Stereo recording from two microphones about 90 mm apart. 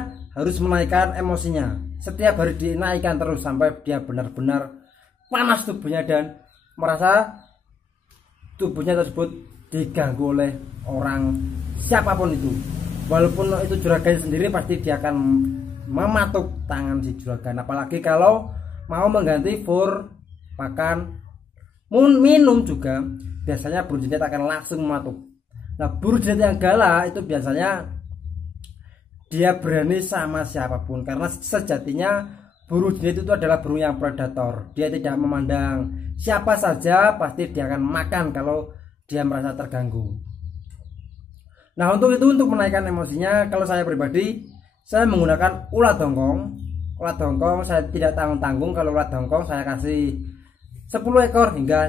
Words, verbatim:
harus menaikkan emosinya. Setiap hari dinaikkan terus sampai dia benar-benar panas tubuhnya dan merasa tubuhnya tersebut diganggu oleh orang siapapun itu. Walaupun itu juragan sendiri, pasti dia akan mematuk tangan si juragan. Apalagi kalau mau mengganti fur pakan minum juga, biasanya burung jenit akan langsung mematuk. Nah, burung jenit yang galak itu biasanya dia berani sama siapapun, karena sejatinya burung jenit itu adalah burung yang predator. Dia tidak memandang siapa saja, pasti dia akan makan kalau dia merasa terganggu. Nah, untuk itu, untuk menaikkan emosinya, kalau saya pribadi, saya menggunakan ulat hongkong. Ulat hongkong saya tidak tanggung-tanggung. Kalau ulat hongkong saya kasih sepuluh ekor hingga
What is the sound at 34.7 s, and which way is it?
A man's voice, 20° right (ahead or behind).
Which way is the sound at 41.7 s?
20° right (ahead or behind).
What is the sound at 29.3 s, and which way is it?
Speech, 20° right (ahead or behind).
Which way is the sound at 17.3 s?
15° right (ahead or behind).